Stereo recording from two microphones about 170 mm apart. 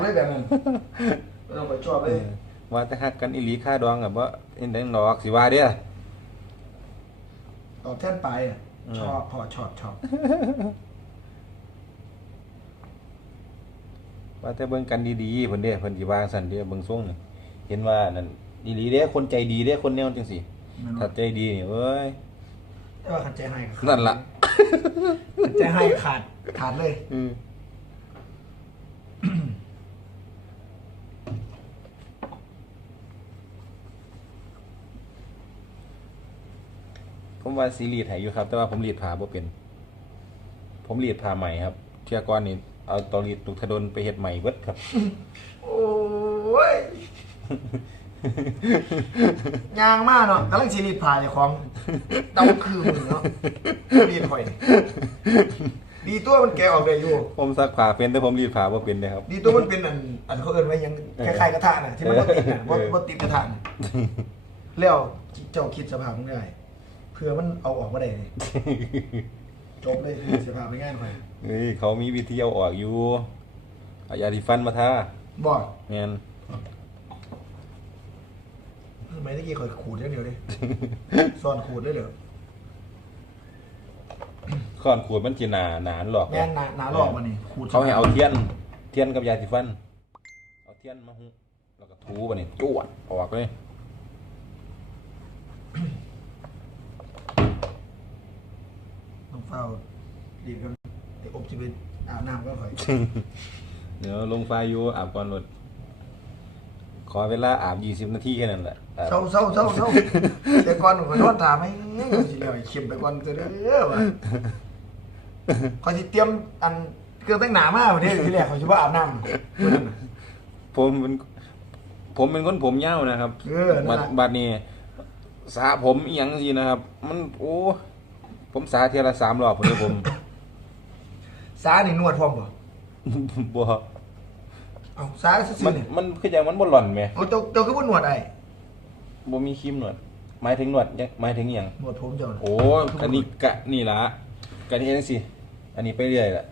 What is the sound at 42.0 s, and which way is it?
Speech, 30° left (ahead or behind).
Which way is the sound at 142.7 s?
30° left (ahead or behind).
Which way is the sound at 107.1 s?
30° left (ahead or behind).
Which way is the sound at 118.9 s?
25° left (ahead or behind).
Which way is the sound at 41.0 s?
30° left (ahead or behind).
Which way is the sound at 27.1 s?
25° left (ahead or behind).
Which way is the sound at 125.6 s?
25° left (ahead or behind).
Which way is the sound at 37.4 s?
25° left (ahead or behind).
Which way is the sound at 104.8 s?
30° left (ahead or behind).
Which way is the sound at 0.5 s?
30° left (ahead or behind).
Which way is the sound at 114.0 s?
25° left (ahead or behind).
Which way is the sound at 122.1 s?
25° left (ahead or behind).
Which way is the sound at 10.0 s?
30° left (ahead or behind).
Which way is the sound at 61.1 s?
25° left (ahead or behind).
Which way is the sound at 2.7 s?
25° left (ahead or behind).